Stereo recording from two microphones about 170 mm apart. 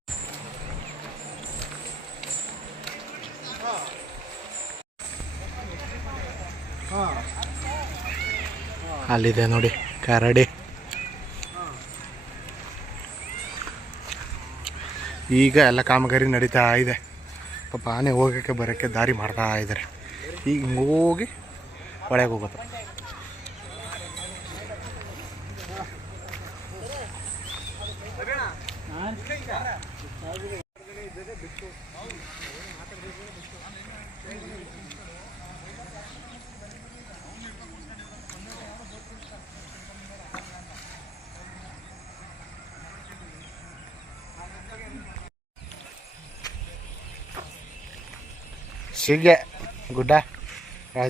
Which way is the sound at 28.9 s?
35° right (ahead or behind).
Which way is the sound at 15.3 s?
5° left (ahead or behind).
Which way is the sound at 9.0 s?
5° left (ahead or behind).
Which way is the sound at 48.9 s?
5° left (ahead or behind).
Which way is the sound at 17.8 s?
25° left (ahead or behind).